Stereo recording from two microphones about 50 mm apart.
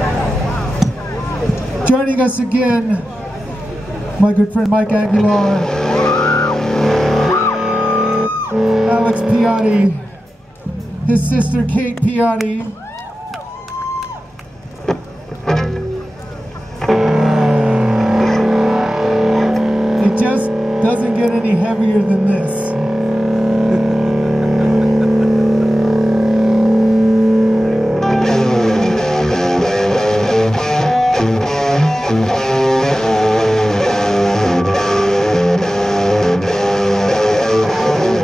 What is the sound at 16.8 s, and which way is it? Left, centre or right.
Music, centre.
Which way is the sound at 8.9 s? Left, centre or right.
Right.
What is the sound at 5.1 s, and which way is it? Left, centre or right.
Vehicle, centre.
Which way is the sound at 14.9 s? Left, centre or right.
Centre.